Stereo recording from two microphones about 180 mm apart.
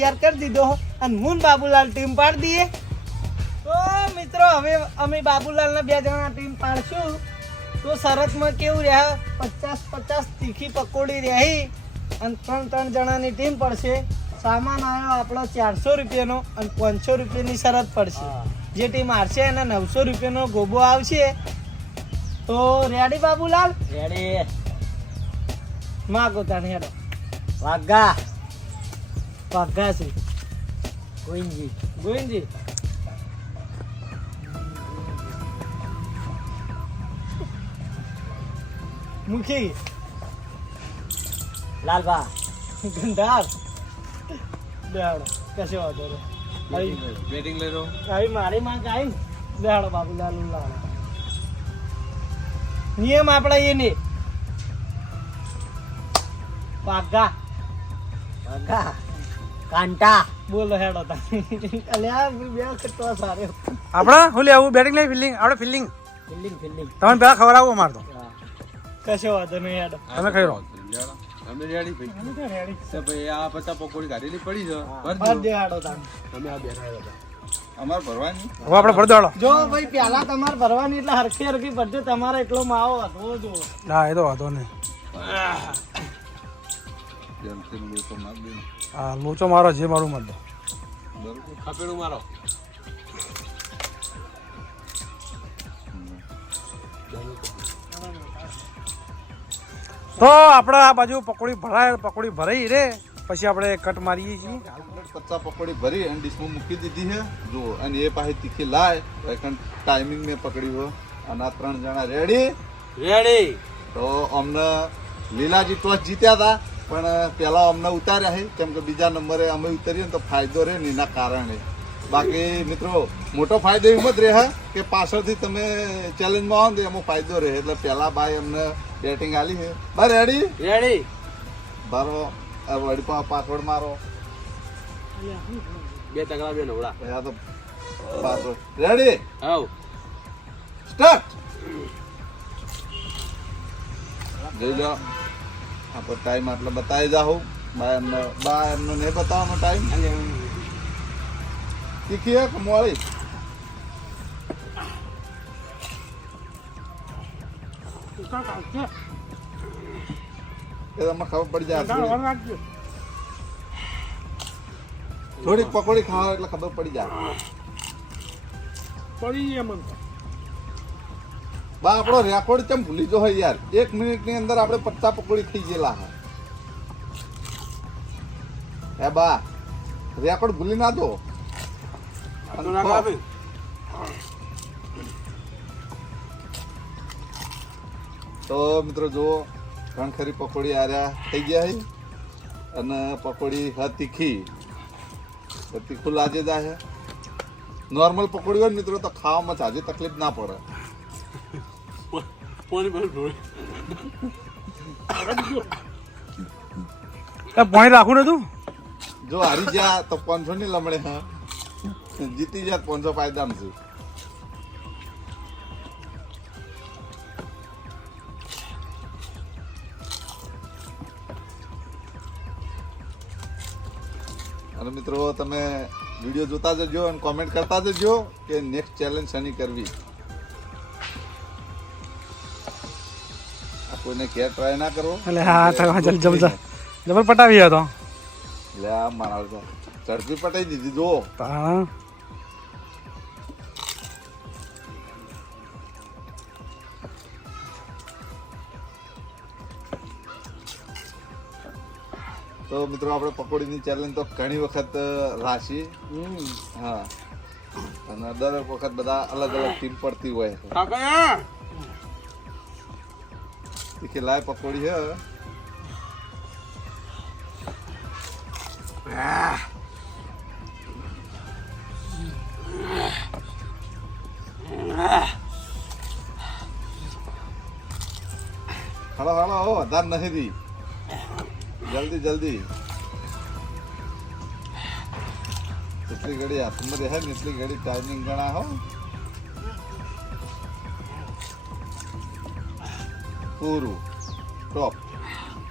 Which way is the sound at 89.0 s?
15° right (ahead or behind).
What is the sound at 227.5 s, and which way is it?
Speech, 20° right (ahead or behind).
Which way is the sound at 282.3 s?
20° right (ahead or behind).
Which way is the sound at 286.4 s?
20° right (ahead or behind).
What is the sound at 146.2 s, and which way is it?
Speech, 20° right (ahead or behind).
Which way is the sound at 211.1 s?
5° right (ahead or behind).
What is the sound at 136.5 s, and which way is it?
A man's voice, centre (ahead or behind).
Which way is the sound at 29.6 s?
5° right (ahead or behind).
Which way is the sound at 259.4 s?
5° right (ahead or behind).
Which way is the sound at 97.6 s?
10° right (ahead or behind).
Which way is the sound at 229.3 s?
20° right (ahead or behind).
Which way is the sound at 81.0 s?
5° right (ahead or behind).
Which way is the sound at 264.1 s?
20° right (ahead or behind).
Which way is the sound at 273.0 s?
Centre (ahead or behind).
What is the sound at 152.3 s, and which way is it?
Speech, 20° right (ahead or behind).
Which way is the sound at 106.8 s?
15° right (ahead or behind).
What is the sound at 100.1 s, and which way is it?
A man's voice, 10° right (ahead or behind).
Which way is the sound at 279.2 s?
20° right (ahead or behind).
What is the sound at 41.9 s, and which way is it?
Speech, 10° left (ahead or behind).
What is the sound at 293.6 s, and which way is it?
Speech, 20° right (ahead or behind).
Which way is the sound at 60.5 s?
10° right (ahead or behind).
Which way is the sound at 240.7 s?
20° right (ahead or behind).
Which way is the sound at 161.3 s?
25° right (ahead or behind).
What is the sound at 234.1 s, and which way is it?
Speech, 20° right (ahead or behind).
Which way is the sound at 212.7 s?
20° right (ahead or behind).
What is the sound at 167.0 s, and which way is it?
Mechanisms, 5° right (ahead or behind).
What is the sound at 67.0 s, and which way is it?
A man's voice, 10° right (ahead or behind).